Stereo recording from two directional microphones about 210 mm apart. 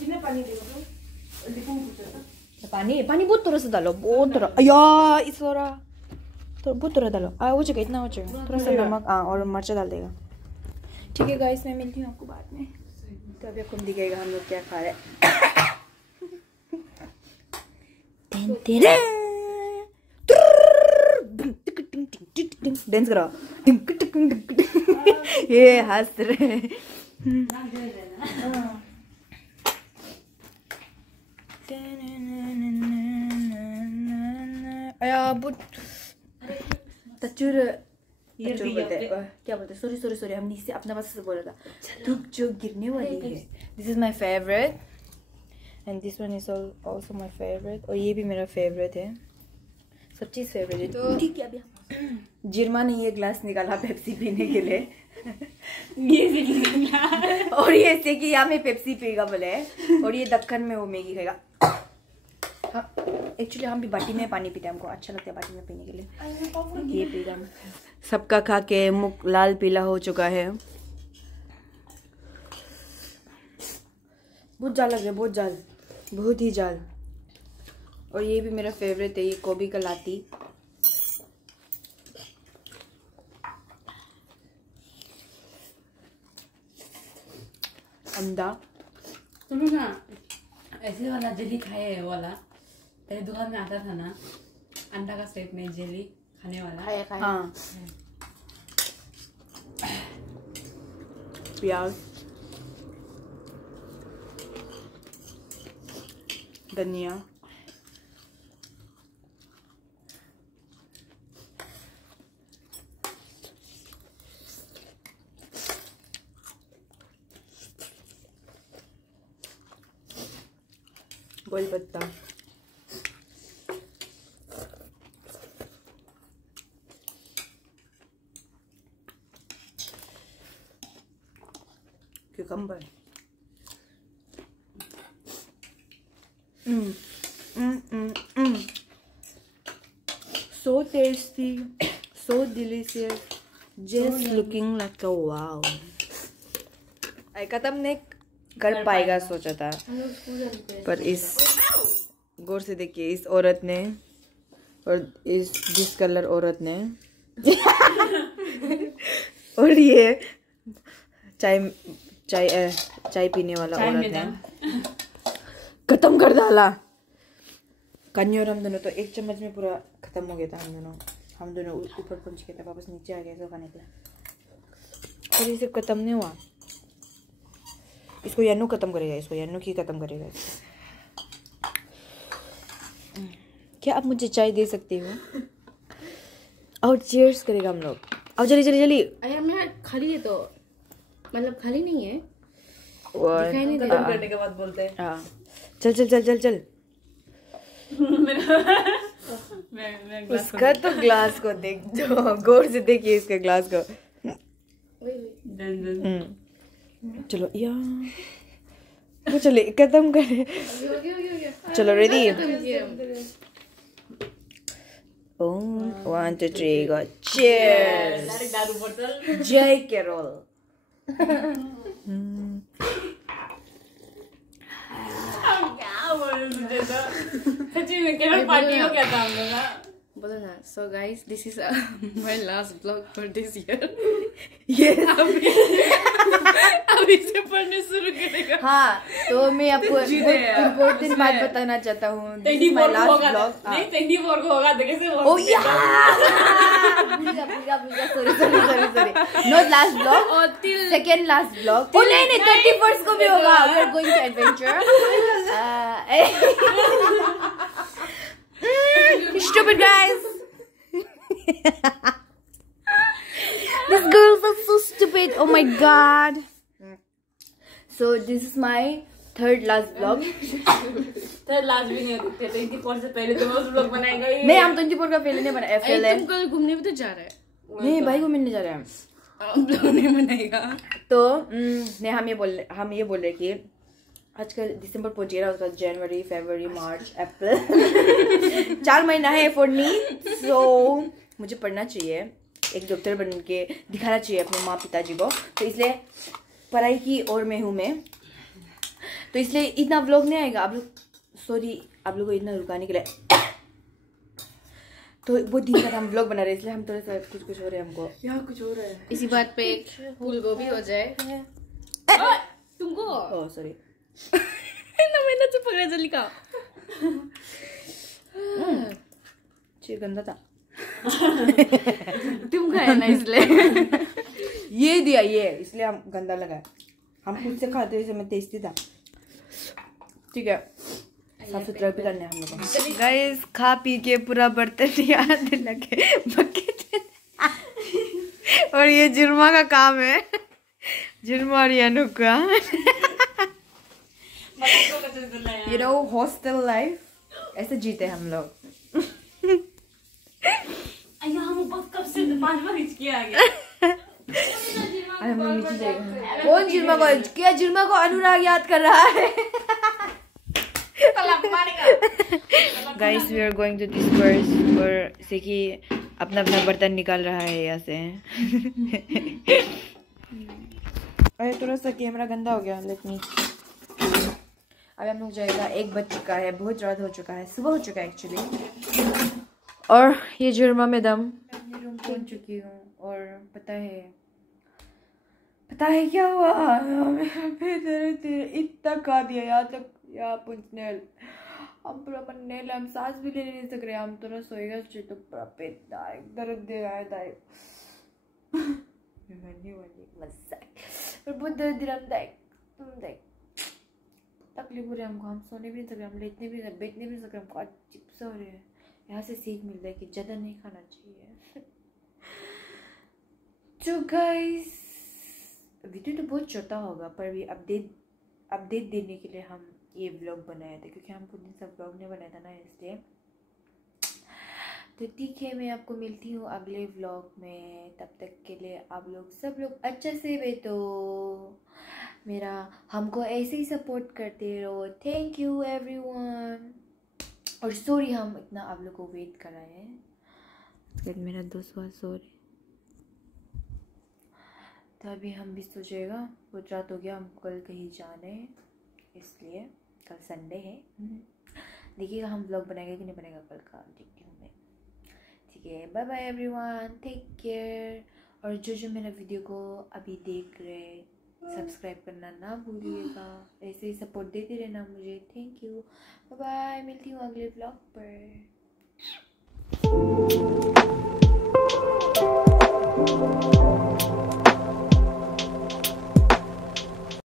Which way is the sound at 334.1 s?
5° left (ahead or behind).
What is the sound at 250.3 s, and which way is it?
Speech, 50° left (ahead or behind).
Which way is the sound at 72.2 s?
10° left (ahead or behind).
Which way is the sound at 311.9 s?
15° right (ahead or behind).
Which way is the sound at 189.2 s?
50° right (ahead or behind).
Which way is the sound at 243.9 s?
30° right (ahead or behind).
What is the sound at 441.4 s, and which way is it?
Speech, 20° left (ahead or behind).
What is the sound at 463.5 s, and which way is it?
Speech, 5° right (ahead or behind).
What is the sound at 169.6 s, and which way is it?
Speech, 15° right (ahead or behind).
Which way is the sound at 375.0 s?
5° right (ahead or behind).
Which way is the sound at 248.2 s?
45° left (ahead or behind).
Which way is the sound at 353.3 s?
5° left (ahead or behind).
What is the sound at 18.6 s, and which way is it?
Hiccup, centre (ahead or behind).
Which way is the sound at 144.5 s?
Centre (ahead or behind).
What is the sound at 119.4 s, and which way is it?
Biting, 35° left (ahead or behind).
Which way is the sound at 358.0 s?
5° left (ahead or behind).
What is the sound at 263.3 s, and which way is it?
Laughter, 30° right (ahead or behind).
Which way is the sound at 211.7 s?
Centre (ahead or behind).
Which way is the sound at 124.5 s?
15° right (ahead or behind).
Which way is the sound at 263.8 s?
10° right (ahead or behind).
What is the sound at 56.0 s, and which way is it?
Speech, 30° right (ahead or behind).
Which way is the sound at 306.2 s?
5° right (ahead or behind).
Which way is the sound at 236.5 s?
40° left (ahead or behind).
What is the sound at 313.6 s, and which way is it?
Speech, 20° right (ahead or behind).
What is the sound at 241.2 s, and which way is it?
A woman's voice, centre (ahead or behind).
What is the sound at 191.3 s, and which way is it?
A woman's voice, 50° right (ahead or behind).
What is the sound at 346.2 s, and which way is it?
A woman's voice, centre (ahead or behind).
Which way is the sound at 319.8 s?
10° right (ahead or behind).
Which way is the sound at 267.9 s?
10° right (ahead or behind).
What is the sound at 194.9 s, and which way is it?
Speech, centre (ahead or behind).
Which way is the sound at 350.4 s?
10° left (ahead or behind).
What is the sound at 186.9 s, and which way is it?
A woman's voice, 10° left (ahead or behind).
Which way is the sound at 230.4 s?
50° left (ahead or behind).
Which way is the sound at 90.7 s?
40° right (ahead or behind).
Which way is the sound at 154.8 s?
15° right (ahead or behind).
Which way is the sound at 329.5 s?
50° right (ahead or behind).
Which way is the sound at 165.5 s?
15° left (ahead or behind).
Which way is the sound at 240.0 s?
55° right (ahead or behind).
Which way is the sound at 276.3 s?
50° left (ahead or behind).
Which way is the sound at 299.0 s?
5° right (ahead or behind).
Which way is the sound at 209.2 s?
Centre (ahead or behind).